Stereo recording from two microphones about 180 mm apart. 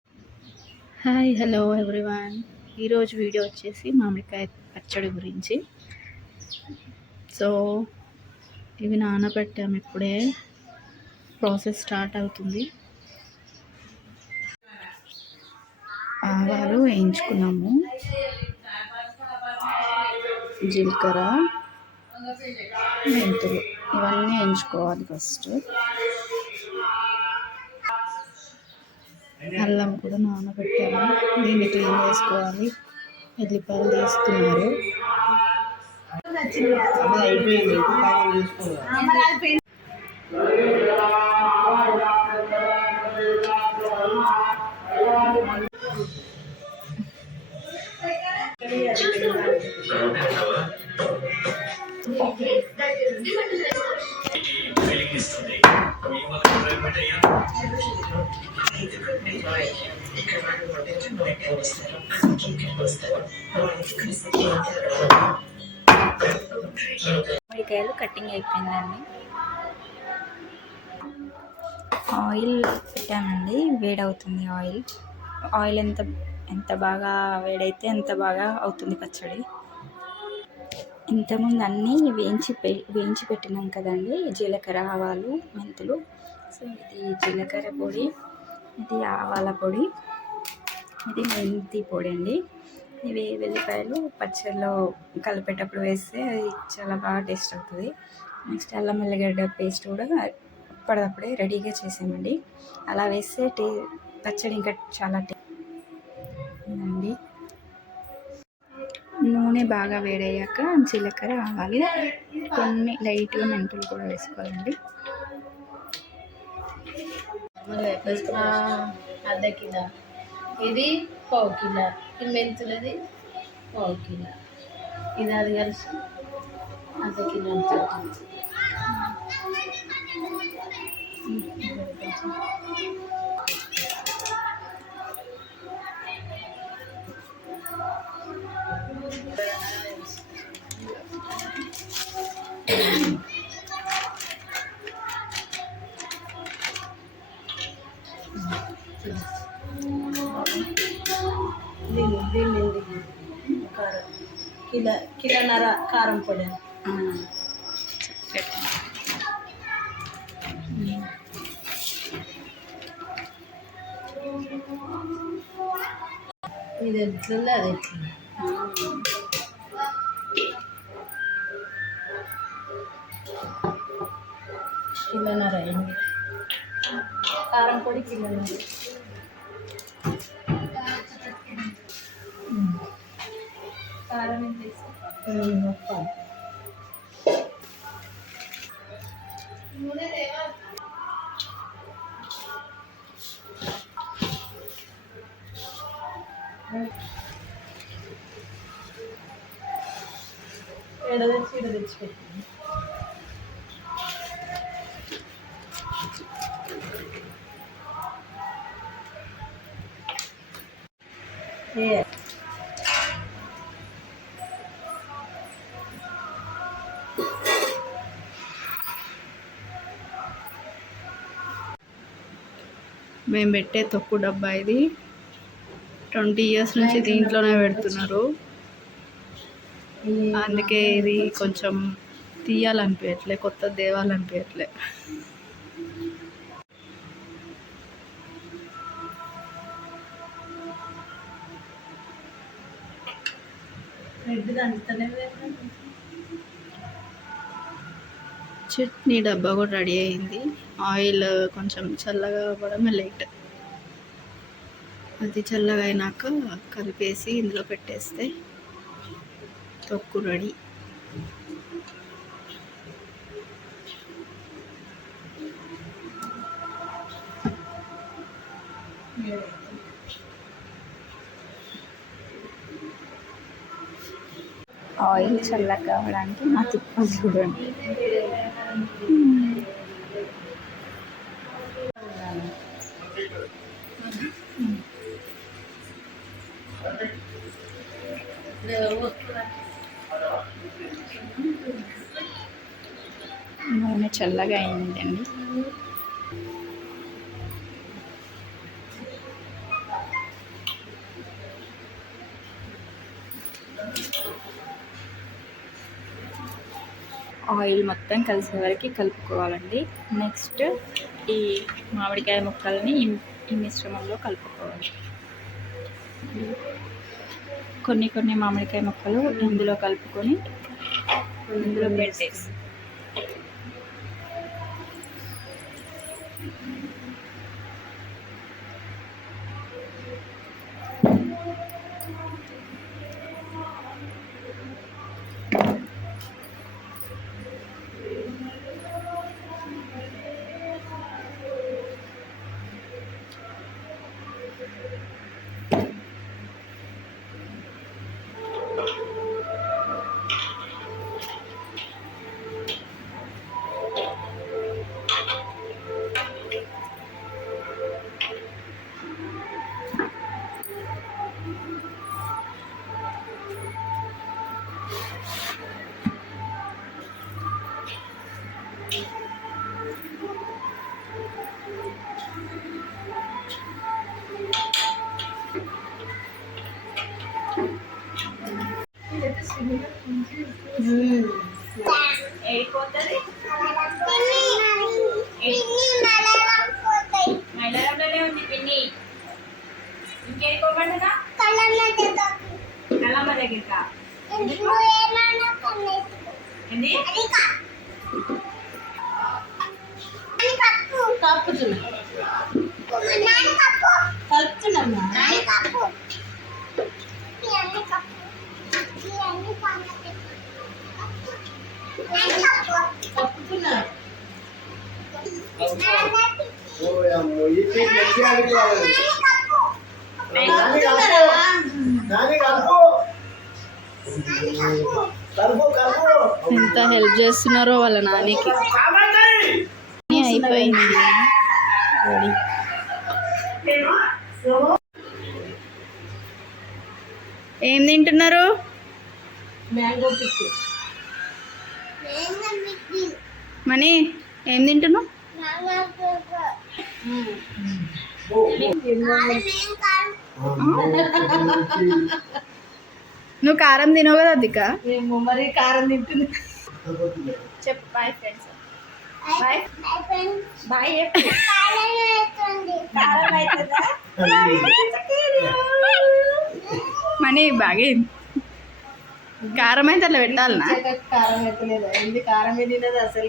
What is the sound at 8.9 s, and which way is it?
Speech, centre (ahead or behind).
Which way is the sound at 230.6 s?
Centre (ahead or behind).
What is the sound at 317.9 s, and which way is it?
A woman's voice, 10° left (ahead or behind).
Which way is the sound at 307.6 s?
15° left (ahead or behind).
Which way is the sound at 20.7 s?
20° left (ahead or behind).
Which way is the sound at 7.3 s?
5° right (ahead or behind).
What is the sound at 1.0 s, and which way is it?
Speech, 5° left (ahead or behind).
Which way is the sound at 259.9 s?
5° left (ahead or behind).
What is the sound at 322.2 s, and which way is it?
Speech, centre (ahead or behind).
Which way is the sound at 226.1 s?
Centre (ahead or behind).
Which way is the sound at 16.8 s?
40° left (ahead or behind).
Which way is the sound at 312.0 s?
5° left (ahead or behind).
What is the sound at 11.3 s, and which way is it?
A woman's voice, centre (ahead or behind).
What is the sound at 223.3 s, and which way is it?
A woman's voice, centre (ahead or behind).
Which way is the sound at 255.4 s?
Centre (ahead or behind).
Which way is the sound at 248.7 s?
5° right (ahead or behind).